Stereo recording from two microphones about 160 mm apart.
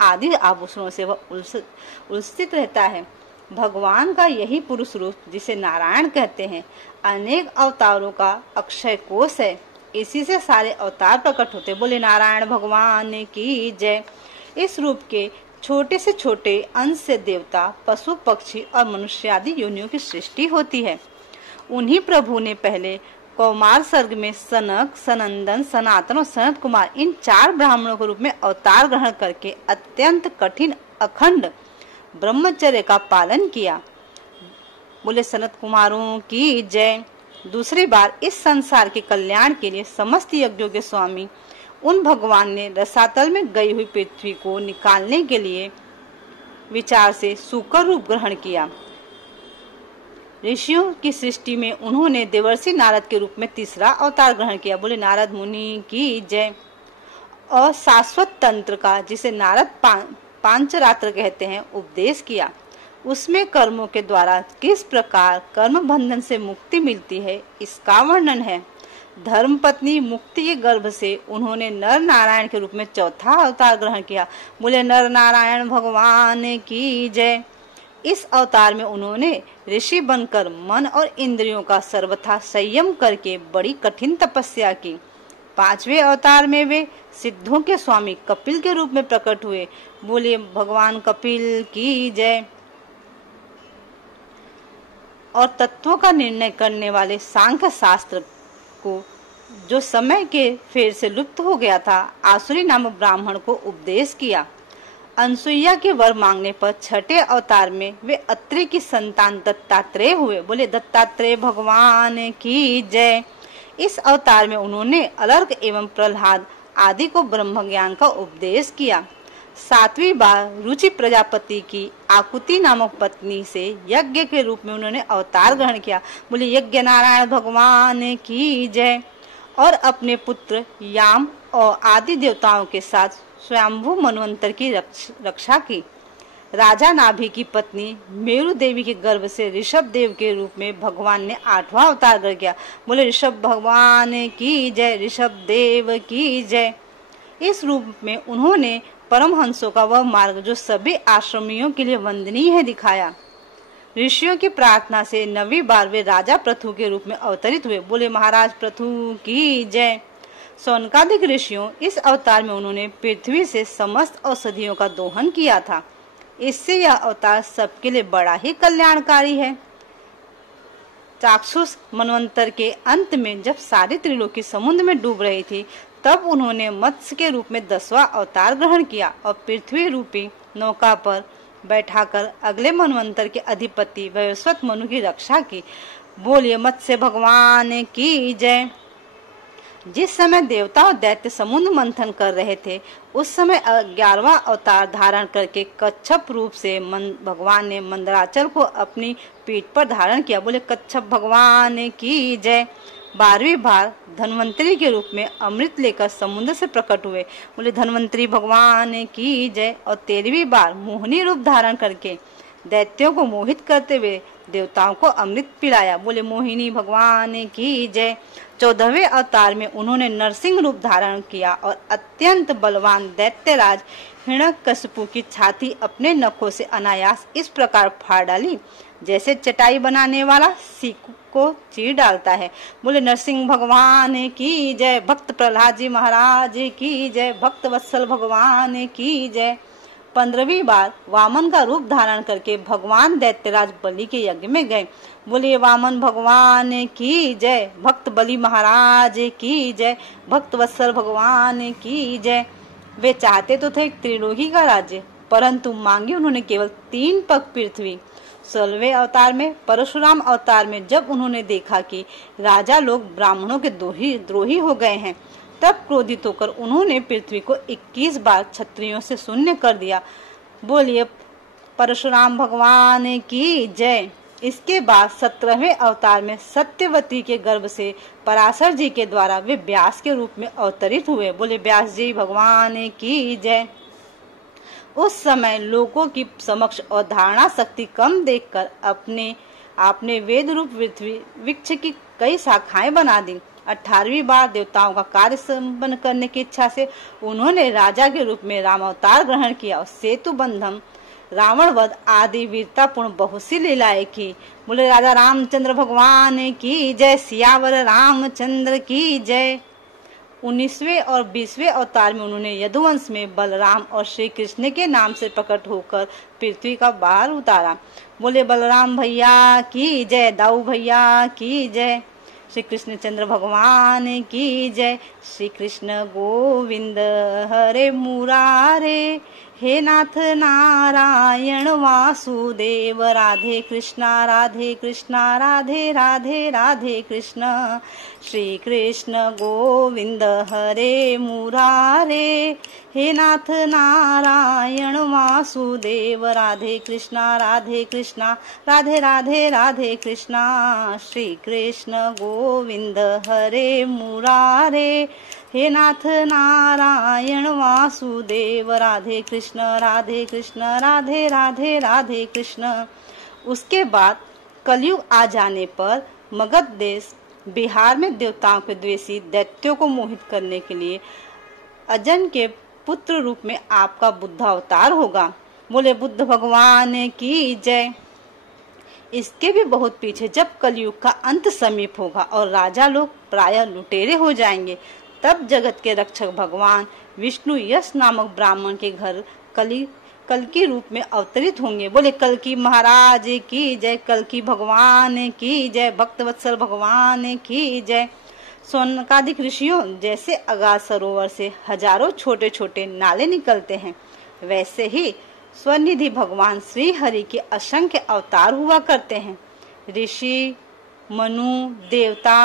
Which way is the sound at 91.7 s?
50° right (ahead or behind).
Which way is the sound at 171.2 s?
50° right (ahead or behind).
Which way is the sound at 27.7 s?
45° right (ahead or behind).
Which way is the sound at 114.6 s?
40° right (ahead or behind).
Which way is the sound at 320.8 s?
50° right (ahead or behind).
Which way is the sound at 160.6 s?
45° right (ahead or behind).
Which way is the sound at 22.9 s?
55° right (ahead or behind).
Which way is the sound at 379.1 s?
45° right (ahead or behind).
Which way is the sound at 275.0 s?
45° right (ahead or behind).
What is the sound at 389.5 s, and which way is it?
A woman's voice, 50° right (ahead or behind).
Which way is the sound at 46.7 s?
45° right (ahead or behind).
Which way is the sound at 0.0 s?
55° right (ahead or behind).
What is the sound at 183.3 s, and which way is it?
A woman's voice, 50° right (ahead or behind).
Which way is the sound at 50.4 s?
45° right (ahead or behind).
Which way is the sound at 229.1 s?
55° right (ahead or behind).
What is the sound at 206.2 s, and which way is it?
A woman's voice, 50° right (ahead or behind).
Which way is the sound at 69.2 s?
50° right (ahead or behind).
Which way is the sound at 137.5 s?
45° right (ahead or behind).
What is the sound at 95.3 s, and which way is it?
A woman's voice, 45° right (ahead or behind).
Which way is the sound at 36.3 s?
55° right (ahead or behind).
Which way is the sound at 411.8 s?
50° right (ahead or behind).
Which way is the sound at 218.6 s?
70° right (ahead or behind).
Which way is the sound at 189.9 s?
50° right (ahead or behind).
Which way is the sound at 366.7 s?
45° right (ahead or behind).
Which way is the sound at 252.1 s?
40° right (ahead or behind).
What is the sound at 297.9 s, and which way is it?
A woman's voice, 45° right (ahead or behind).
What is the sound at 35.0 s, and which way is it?
A woman's voice, 45° right (ahead or behind).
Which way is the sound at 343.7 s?
45° right (ahead or behind).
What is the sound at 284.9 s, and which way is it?
A woman's voice, 45° right (ahead or behind).